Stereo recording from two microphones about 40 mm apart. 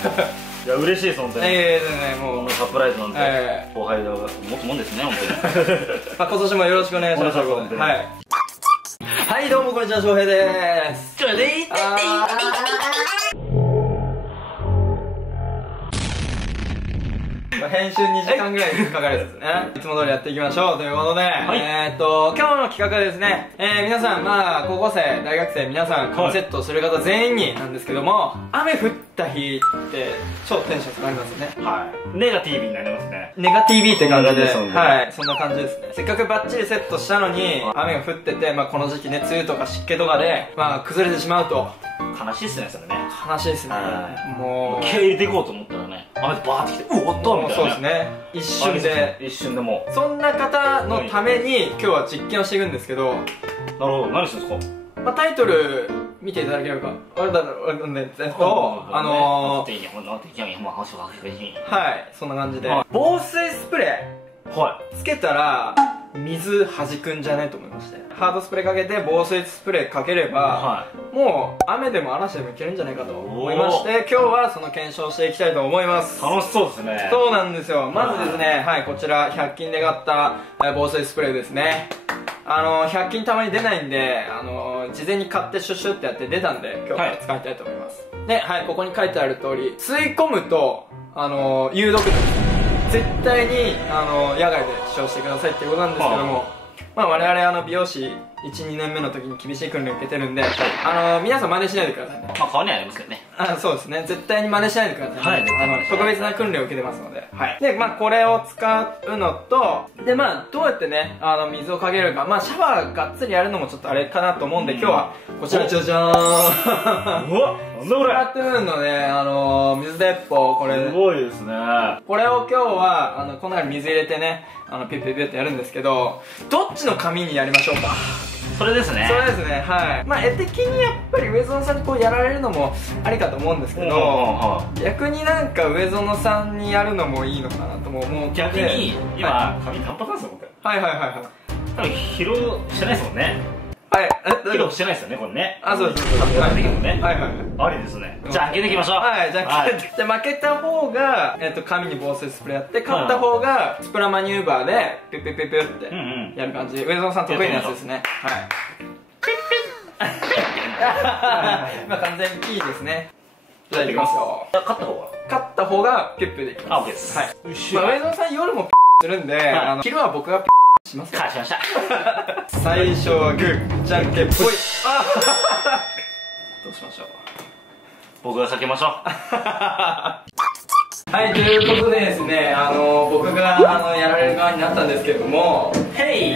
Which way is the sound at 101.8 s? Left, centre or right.
Right.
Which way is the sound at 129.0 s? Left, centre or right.
Centre.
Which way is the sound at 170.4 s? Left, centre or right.
Centre.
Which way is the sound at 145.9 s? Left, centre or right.
Left.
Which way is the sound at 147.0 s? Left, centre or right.
Centre.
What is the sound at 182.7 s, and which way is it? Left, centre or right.
Music, centre.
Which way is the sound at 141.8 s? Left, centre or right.
Centre.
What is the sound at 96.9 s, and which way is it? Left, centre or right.
Speech, centre.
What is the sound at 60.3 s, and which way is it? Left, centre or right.
Speech, right.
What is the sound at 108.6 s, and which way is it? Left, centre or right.
Speech, centre.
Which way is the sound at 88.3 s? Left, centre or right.
Centre.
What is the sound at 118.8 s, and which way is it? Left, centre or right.
Mantra, centre.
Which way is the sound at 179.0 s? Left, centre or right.
Centre.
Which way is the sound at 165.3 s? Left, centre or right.
Centre.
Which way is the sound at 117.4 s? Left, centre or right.
Centre.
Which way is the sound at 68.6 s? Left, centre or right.
Centre.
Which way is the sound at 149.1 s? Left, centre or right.
Centre.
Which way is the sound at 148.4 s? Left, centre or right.
Right.